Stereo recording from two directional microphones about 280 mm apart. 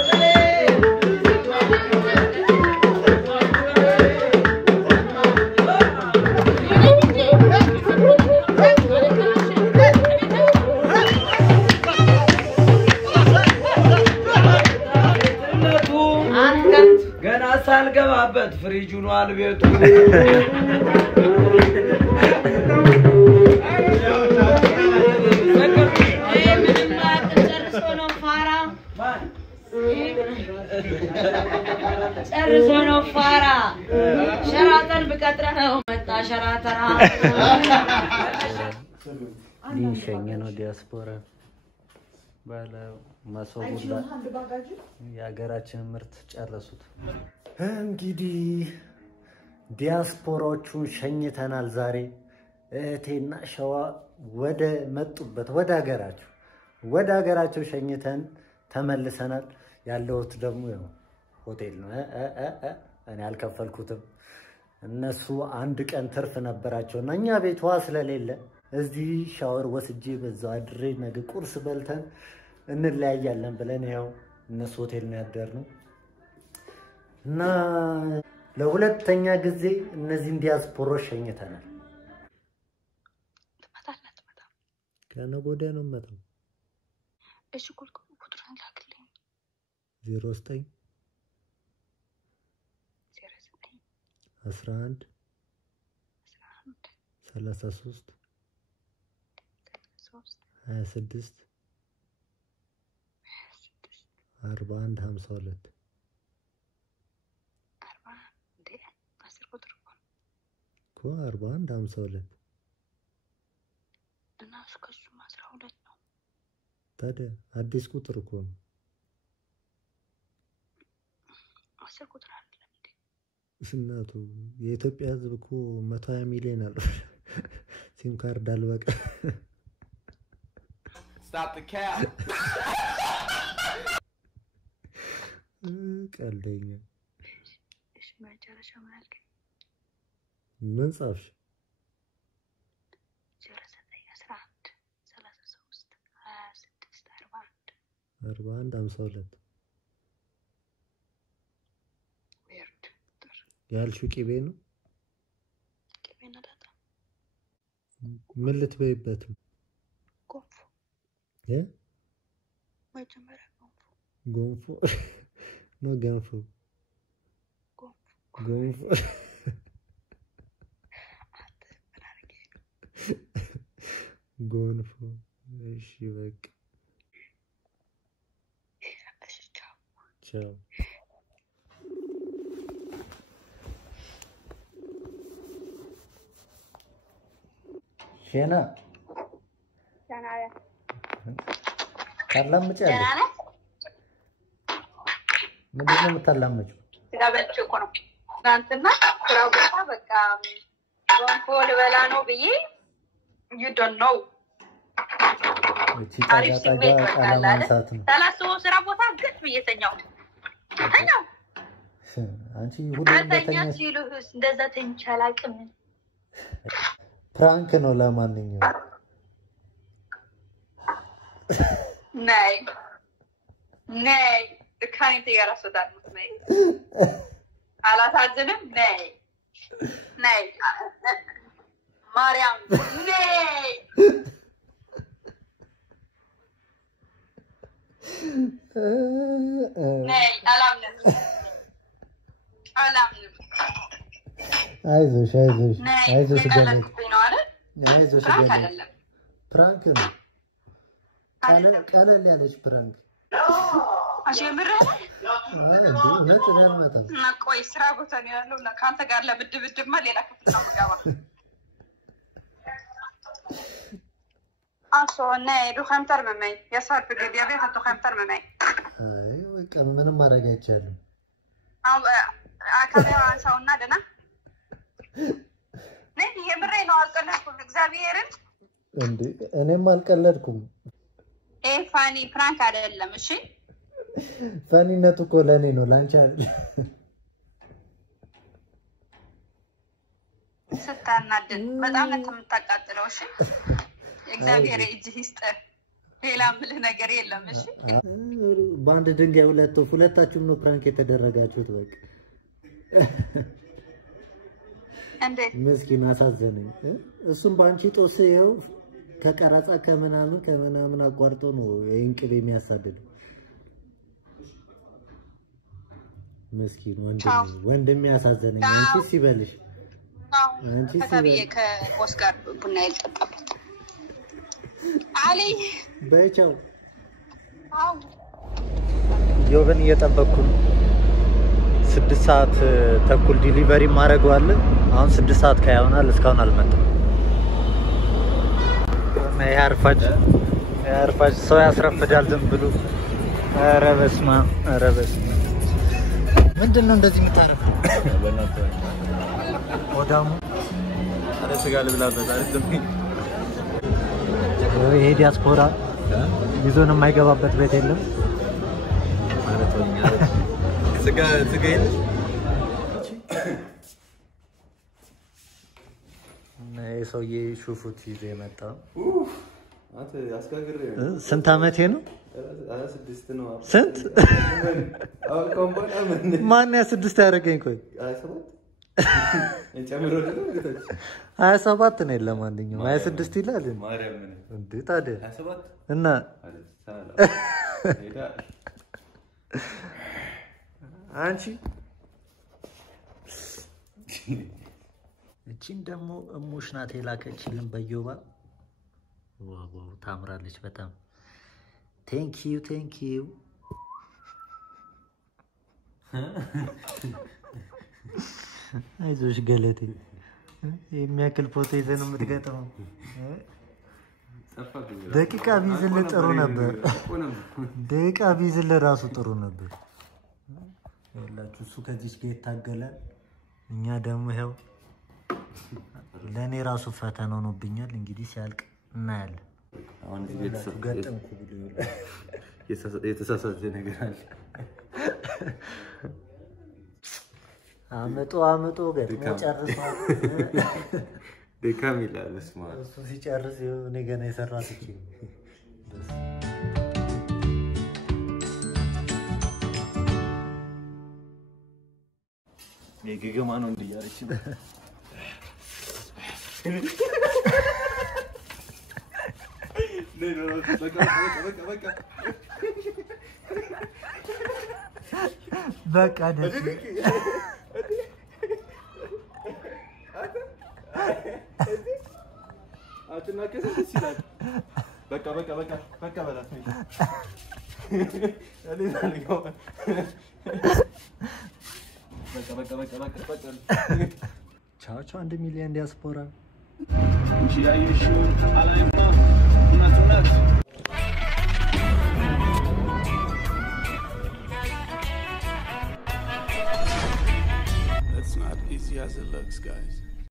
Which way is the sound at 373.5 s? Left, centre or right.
Right.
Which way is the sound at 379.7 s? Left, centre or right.
Centre.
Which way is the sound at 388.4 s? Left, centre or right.
Centre.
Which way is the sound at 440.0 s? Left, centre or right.
Centre.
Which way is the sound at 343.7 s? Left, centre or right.
Centre.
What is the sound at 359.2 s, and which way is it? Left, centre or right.
Chatter, centre.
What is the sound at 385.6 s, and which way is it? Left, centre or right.
Speech, right.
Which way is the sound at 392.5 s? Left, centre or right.
Centre.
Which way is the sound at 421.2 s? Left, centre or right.
Centre.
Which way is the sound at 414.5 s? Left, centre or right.
Centre.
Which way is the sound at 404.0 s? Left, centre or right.
Centre.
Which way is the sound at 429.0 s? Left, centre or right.
Centre.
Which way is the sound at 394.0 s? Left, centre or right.
Right.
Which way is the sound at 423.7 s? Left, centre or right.
Centre.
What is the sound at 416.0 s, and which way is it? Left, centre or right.
Speech, centre.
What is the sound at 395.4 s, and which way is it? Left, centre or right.
Speech, centre.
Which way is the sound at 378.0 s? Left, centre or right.
Centre.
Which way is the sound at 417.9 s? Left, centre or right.
Centre.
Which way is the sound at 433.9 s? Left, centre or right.
Centre.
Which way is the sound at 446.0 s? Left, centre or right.
Centre.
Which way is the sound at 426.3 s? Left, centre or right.
Centre.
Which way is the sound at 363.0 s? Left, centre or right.
Centre.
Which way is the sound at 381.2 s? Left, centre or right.
Right.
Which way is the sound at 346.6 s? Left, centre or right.
Centre.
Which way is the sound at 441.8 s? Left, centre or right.
Centre.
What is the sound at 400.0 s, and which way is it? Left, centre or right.
Speech, centre.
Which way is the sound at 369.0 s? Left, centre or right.
Right.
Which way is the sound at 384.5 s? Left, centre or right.
Centre.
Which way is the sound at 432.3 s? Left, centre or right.
Centre.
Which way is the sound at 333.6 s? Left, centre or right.
Centre.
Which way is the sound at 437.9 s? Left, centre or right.
Centre.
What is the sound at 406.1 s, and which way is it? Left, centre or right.
Speech, centre.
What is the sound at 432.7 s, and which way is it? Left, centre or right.
Speech, centre.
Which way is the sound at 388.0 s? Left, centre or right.
Centre.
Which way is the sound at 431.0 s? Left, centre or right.
Centre.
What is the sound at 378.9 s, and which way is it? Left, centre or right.
Speech, right.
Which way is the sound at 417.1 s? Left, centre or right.
Centre.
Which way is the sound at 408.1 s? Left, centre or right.
Centre.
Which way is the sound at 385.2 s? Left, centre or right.
Right.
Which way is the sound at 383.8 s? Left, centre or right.
Right.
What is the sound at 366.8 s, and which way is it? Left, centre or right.
Speech, centre.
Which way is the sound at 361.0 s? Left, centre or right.
Centre.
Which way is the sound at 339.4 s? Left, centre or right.
Centre.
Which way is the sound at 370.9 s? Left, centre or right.
Right.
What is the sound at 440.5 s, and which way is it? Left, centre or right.
A man's voice, centre.